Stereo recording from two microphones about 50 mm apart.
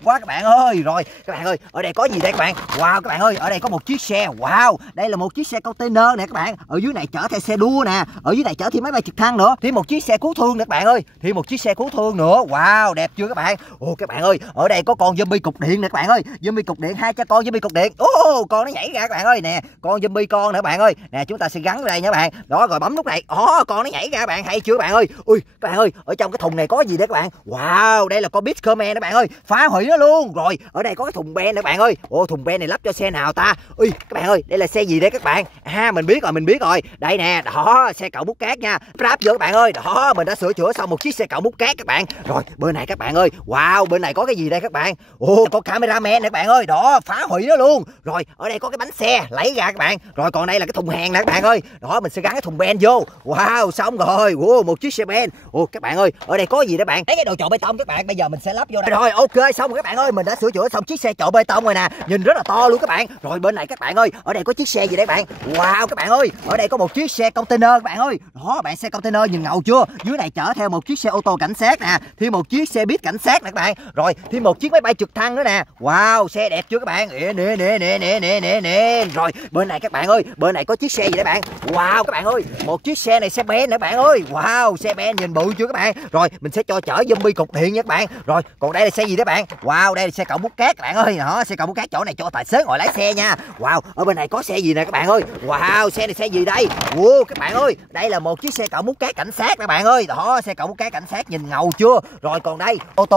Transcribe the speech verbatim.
Wow các bạn ơi, rồi các bạn ơi, ở đây có gì đây các bạn? Wow các bạn ơi, ở đây có một chiếc xe. Wow, đây là một chiếc xe container nè các bạn. Ở dưới này chở theo xe đua nè, ở dưới này chở thêm máy bay trực thăng nữa, thêm một chiếc xe cứu thương nè các bạn ơi, thêm một chiếc xe cứu thương nữa. Wow, đẹp chưa các bạn? Ồ các bạn ơi, ở đây có con zombie cục điện nè các bạn ơi. Zombie cục điện, hai cha con zombie cục điện. Ồ, con nó nhảy ra các bạn ơi nè, con zombie con nè các bạn ơi. Nè chúng ta sẽ gắn vào đây nha các bạn. Đó rồi bấm nút này. Ồ, con nó nhảy ra các bạn, hay chưa các bạn ơi? Ui các bạn ơi, ở trong cái thùng này có gì đấy các bạn? Wow, đây là con Bitcoin các bạn ơi, phá hủy nó luôn. Rồi ở đây có cái thùng ben nè các bạn ơi. Ồ thùng ben này lắp cho xe nào ta? Ui các bạn ơi, đây là xe gì đấy các bạn? À mình biết rồi, mình biết rồi. Đây nè, đó xe cạo mút cát nha. Ráp vô các bạn ơi. Đó mình đã sửa chữa xong một chiếc xe cạo mút cát các bạn. Rồi bên này các bạn ơi. Wow, bên này có cái gì đây các bạn? Ồ có cameraman nè các bạn ơi. Đó phá hủy nó luôn. Rồi ở đây có cái bánh xe lấy ra các bạn. Rồi còn đây là cái thùng hàng nè các bạn ơi. Đó mình sẽ gắn cái thùng ben vô. Wow xong rồi. Wow, một chiếc xe ben. Ồ các bạn ơi, ở đây có gì đấy bạn? Lấy cái đồ trộn bê tông các bạn. Bây giờ mình sẽ lắp vô đây. Rồi ok xong rồi các bạn ơi, mình đã sửa chữa xong chiếc xe trộn bê tông rồi nè. Nhìn rất là to luôn các bạn. Rồi bên này các bạn ơi, ở đây có chiếc xe gì đấy bạn? Wow các bạn ơi, ở đây có một chiếc xe container các bạn ơi. Đó bạn, xe container nhìn ngầu chưa? Dưới này chở theo một chiếc xe ô tô cảnh sát nè, thêm một chiếc xe buýt cảnh sát nè các bạn. Rồi thêm một chiếc máy bay trực thăng nữa nè. Wow, xe đẹp chưa các bạn? Nè nè nè nè nè nè nè nè. Rồi bên này các bạn ơi, bên này có chiếc xe gì đấy bạn? Wow các bạn ơi, một chiếc xe này xe ben nè bạn ơi. Wow, xe ben nhìn bự chưa các bạn? Rồi mình sẽ cho chở zombie cục điện nha các bạn. Rồi còn đây là xe gì đấy bạn? Wow, đây là xe cạo mút cát các bạn ơi. Đó, xe cạo mút cát chỗ này cho tài xế ngồi lái xe nha. Wow, ở bên này có xe gì nè các bạn ơi? Wow, xe này xe gì đây? Wow các bạn ơi, đây là một chiếc xe cạo mút cát cảnh sát các bạn ơi. Đó, xe cạo mút cát cảnh sát nhìn ngầu chưa? Rồi còn đây ô tô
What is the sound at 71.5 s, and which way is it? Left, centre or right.
Speech, centre.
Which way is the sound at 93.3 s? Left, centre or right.
Right.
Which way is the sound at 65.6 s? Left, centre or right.
Right.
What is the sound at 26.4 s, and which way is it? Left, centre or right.
Speech, left.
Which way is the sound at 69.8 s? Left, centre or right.
Right.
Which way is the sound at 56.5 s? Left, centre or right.
Centre.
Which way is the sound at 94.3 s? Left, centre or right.
Centre.